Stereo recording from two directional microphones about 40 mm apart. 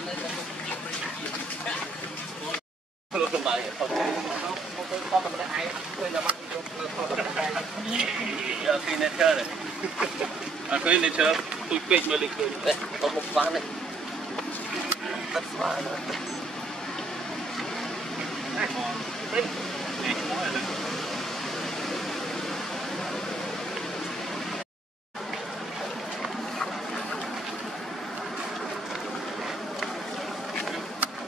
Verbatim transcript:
luôn bài không có mình ai quên là khi nên chơi này à khi nên chơi tôi quên mới lịch đây có một ván này tất ván nữa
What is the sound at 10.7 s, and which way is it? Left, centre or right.
Speech, right.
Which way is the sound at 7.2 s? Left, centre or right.
Centre.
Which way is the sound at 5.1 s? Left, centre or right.
Centre.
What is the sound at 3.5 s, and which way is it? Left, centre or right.
Speech, centre.